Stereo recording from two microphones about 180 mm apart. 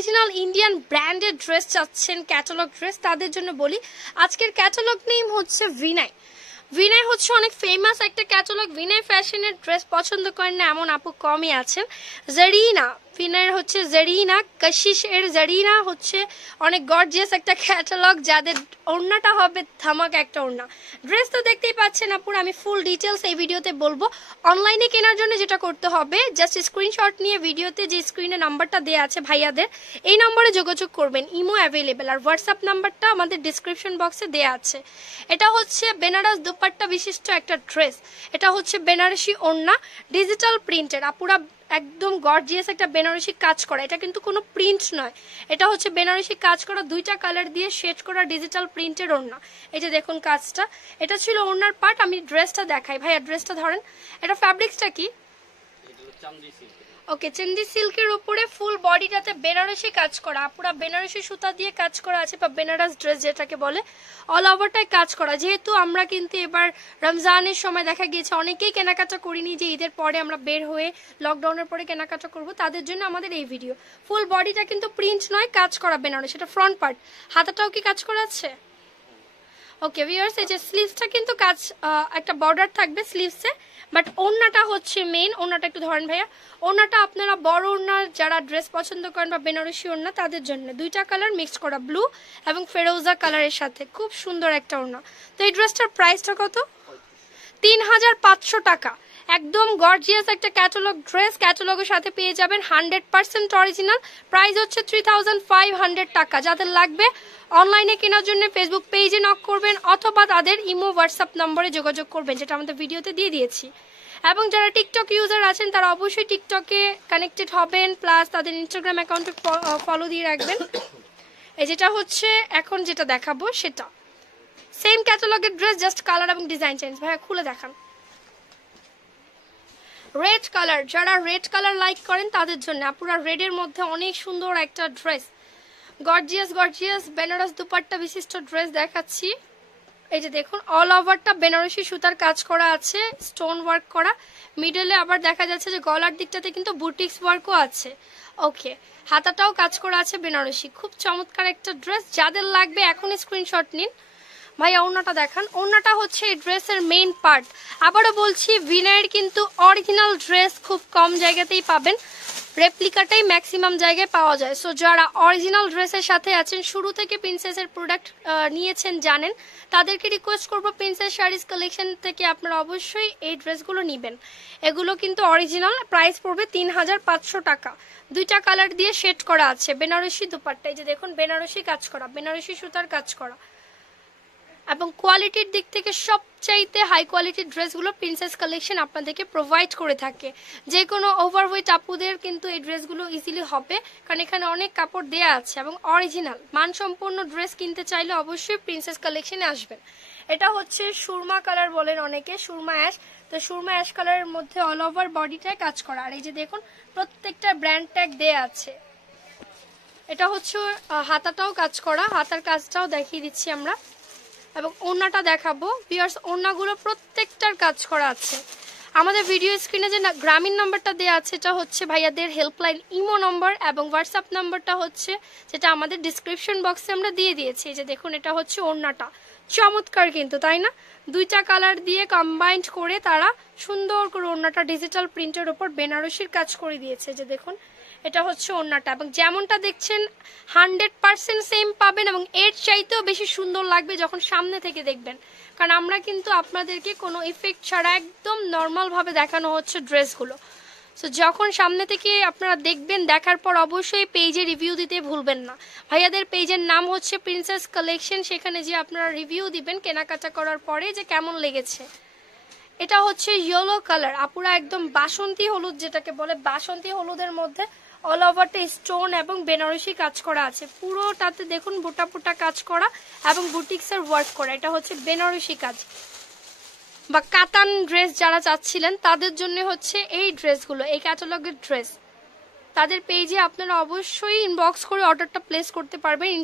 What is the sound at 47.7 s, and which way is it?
A woman's voice, 5° right (ahead or behind).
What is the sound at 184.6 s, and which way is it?
Speech, 5° right (ahead or behind).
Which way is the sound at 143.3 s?
5° right (ahead or behind).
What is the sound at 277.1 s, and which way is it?
Speech, centre (ahead or behind).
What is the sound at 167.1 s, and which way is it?
A woman's voice, 5° right (ahead or behind).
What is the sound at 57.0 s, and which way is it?
A woman's voice, 5° right (ahead or behind).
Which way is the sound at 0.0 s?
Centre (ahead or behind).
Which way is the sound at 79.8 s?
5° right (ahead or behind).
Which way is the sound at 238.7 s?
5° right (ahead or behind).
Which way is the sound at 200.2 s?
10° right (ahead or behind).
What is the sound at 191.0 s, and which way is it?
A woman's voice, 5° right (ahead or behind).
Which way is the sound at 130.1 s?
5° right (ahead or behind).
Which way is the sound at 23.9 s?
5° right (ahead or behind).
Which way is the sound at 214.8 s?
Centre (ahead or behind).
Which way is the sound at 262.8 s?
5° right (ahead or behind).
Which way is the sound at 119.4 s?
5° right (ahead or behind).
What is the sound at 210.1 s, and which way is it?
A woman's voice, 5° right (ahead or behind).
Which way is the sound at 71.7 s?
5° right (ahead or behind).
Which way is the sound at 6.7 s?
5° right (ahead or behind).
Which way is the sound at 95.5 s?
5° left (ahead or behind).